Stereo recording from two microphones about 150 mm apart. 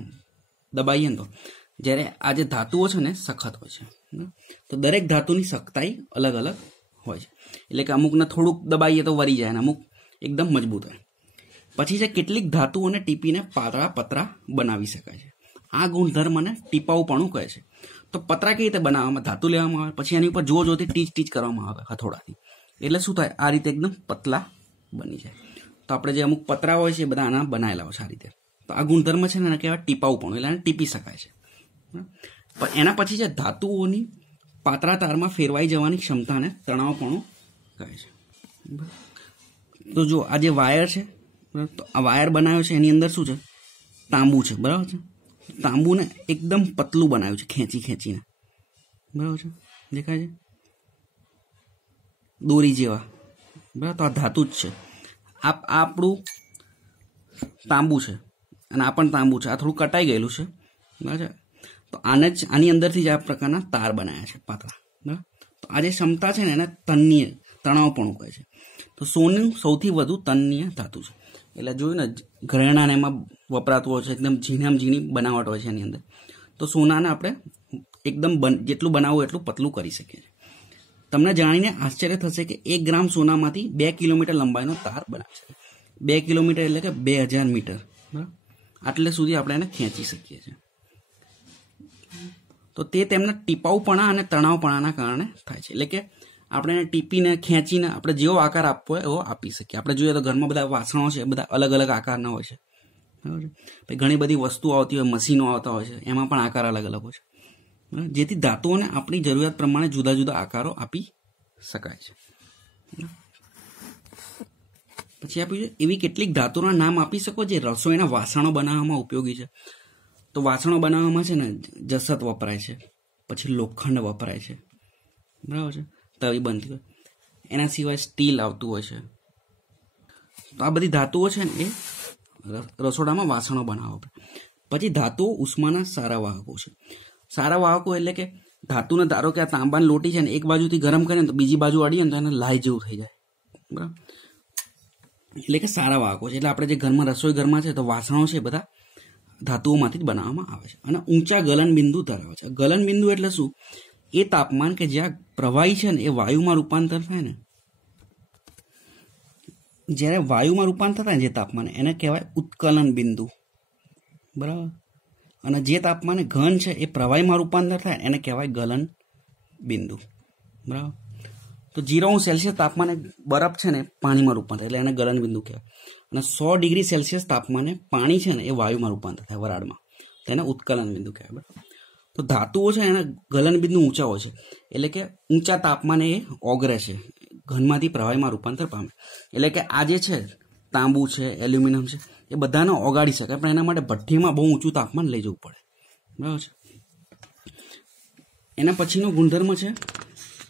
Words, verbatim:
દબાઈએ તો જ્યારે આ જે ધાતુઓ છે ને સખત હોય છે, તો દરેક ધાતુની સખતાઈ અલગ અલગ હોય છે. એટલે કે અમુકને થોડુંક દબાઈએ તો વરી જાય અને અમુક એકદમ મજબૂત હોય. પછી છે કેટલીક ધાતુઓને ટીપીને પાતળા પતરા બનાવી શકાય છે. આ ગુણધર્મને ટીપાઉપણું કહે છે. તો પતરા કેવી રીતે બનાવવામાં? ધાતુ લેવામાં આવે, પછી એની ઉપર જો જોથી ટીચ ટીચ કરવામાં આવે હથોડાથી, એટલે શું થાય? આ રીતે એકદમ પતલા બની જાય. તો આપણે જે અમુક પતરા હોય છે એ બધા આના બનાવેલા હોય છે આ રીતે. તો આ ગુણધર્મ છે ને એને કહેવાય ટીપાઉપણું, એટલે એને ટીપી શકાય છે. પણ એના પછી છે ધાતુઓની પાતળા તારમાં ફેરવાઈ જવાની ક્ષમતાને તણાવપણું કહે છે. તો જો આ જે વાયર છે, તો આ વાયર બનાવ્યો છે એની અંદર શું છે? તાંબુ છે, બરાબર છે. તાંબુને એકદમ પતલું બનાવ્યું છે ખેંચી ખેંચીને, બરાબર છે, દેખાય છે દોરી જેવા, બરાબર. તો આ ધાતુ જ છે. આ આપણું તાંબુ છે અને આ પણ તાંબુ છે. આ થોડું કટાઈ ગયેલું છે, બરાબર. તો આને જ આની અંદરથી જ આ પ્રકારના તાર બનાવ્યા છે પાતળા, બરાબર. તો આ જે ક્ષમતા છે ને એને તન્નીય તણાવપણું કહે છે. તો સોનું સૌથી વધુ તન્નીય ધાતુ છે. એટલે જોયું ને ઘરેણાને એમાં વપરાતું હોય છે, એકદમ ઝીણામ ઝીણી બનાવટ હોય છે એની અંદર. તો સોનાને આપણે એકદમ જેટલું બનાવવું એટલું પતલું કરી શકીએ છીએ. તમને જાણીને આશ્ચર્ય થશે કે એક ગ્રામ સોનામાંથી બે કિલોમીટર લંબાઈનો તાર બનાવી શકે. બે કિલોમીટર એટલે કે બે હજાર મીટર, બરાબર. આટલે સુધી આપણે એને ખેંચી શકીએ છીએ. તો તે તેમના ટીપાઉપણા અને તણાવપણાના કારણે થાય છે. એટલે કે આપણે એને ટીપીને ખેંચીને આપણે જેવો આકાર આપવો હોય એવો આપી શકીએ. આપણે જોઈએ તો ઘરમાં બધા વાસણો છે, બધા અલગ અલગ આકારના હોય છે, બરાબર. પછી ઘણી બધી વસ્તુઓ આવતી હોય, મશીનો આવતા હોય છે, એમાં પણ આકાર અલગ અલગ હોય છે, બરાબર. જેથી ધાતુઓને આપણી જરૂરિયાત પ્રમાણે જુદા જુદા આકારો આપી શકાય છે. પછી આપ્યું છે એવી કેટલીક ધાતુના નામ આપી શકો જે રસોઈના વાસણો બનાવવામાં ઉપયોગી છે. તો વાસણો બનાવવામાં છે ને જસત વપરાય છે, પછી લોખંડ વપરાય છે, બરાબર છે, તવી બનતી હોય. એના સિવાય સ્ટીલ આવતું હોય છે. તો આ બધી ધાતુઓ છે ને એ રસોડામાં વાસણો બનાવવા પડે. પછી ધાતુઓ ઉષ્માના સારા વાહકો છે. સારા વાહકો એટલે કે ધાતુને ધારો કે આ તાંબાની લોટી છે ને એક બાજુથી ગરમ કરે ને તો બીજી બાજુ અડીએ ને તો એને લાઈ જેવું થઈ જાય, બરાબર. એટલે કે સારા વાહકો છે. એટલે આપણે જે ઘરમાં રસોઈ ઘરમાં છે તો વાસણો છે બધા ધાતુઓમાંથી જ બનાવવામાં આવે છે. અને ઊંચા ગલન બિંદુ ધરાવે છે. ગલન બિંદુ એટલે શું? એ તાપમાન કે જ્યાં પ્રવાહી છે ને એ વાયુમાં રૂપાંતર થાય ને, જ્યારે વાયુમાં રૂપાંતર થાય ને જે તાપમાન એને કહેવાય ઉત્કલન બિંદુ, બરાબર. અને જે તાપમાને ઘન છે એ પ્રવાહીમાં રૂપાંતર થાય એને કહેવાય ગલન બિંદુ, બરાબર. તો ઝીરો સેલ્સિયસ તાપમાને બરફ છે ને પાણીમાં રૂપાંતર, એટલે એને ગલન બિંદુ કહેવાય. અને સો ડિગ્રી સેલ્સિયસ તાપમાને પાણી છે ને એ વાયુમાં રૂપાંતર થાય વરાળમાં, તેને ઉત્કલન બિંદુ કહેવાય, બરાબર. તો ધાતુઓ છે એના ગલન બિંદુ ઊંચા હોય છે, એટલે કે ઊંચા તાપમાને એ ઓગળે છે, ઘનમાંથી પ્રવાહીમાં રૂપાંતર પામે. એટલે કે આ જે છે તાંબુ છે, એલ્યુમિનિયમ છે, એ બધાને ઓગાળી શકાય, પણ એના માટે ભઠ્ઠીમાં બહુ ઊંચું તાપમાન લઈ જવું પડે, બરાબર છે. એના પછીનો ગુણધર્મ છે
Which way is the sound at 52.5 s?
55° right (ahead or behind).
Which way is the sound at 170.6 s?
50° right (ahead or behind).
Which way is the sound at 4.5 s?
55° right (ahead or behind).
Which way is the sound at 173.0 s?
20° right (ahead or behind).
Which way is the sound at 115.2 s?
45° right (ahead or behind).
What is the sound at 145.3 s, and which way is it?
Speech, 55° right (ahead or behind).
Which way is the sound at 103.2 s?
55° right (ahead or behind).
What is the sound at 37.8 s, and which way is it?
Speech, 35° right (ahead or behind).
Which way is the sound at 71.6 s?
30° right (ahead or behind).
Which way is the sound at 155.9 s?
45° right (ahead or behind).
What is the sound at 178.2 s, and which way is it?
Speech, 45° right (ahead or behind).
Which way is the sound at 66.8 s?
55° right (ahead or behind).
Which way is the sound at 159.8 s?
60° right (ahead or behind).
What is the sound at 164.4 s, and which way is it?
Speech, 60° right (ahead or behind).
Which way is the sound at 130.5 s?
45° right (ahead or behind).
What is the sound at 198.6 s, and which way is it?
Speech, 55° right (ahead or behind).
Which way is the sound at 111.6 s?
35° right (ahead or behind).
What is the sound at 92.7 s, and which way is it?
Speech, 45° right (ahead or behind).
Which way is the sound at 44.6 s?
50° right (ahead or behind).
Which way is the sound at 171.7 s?
45° right (ahead or behind).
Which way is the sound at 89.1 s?
40° right (ahead or behind).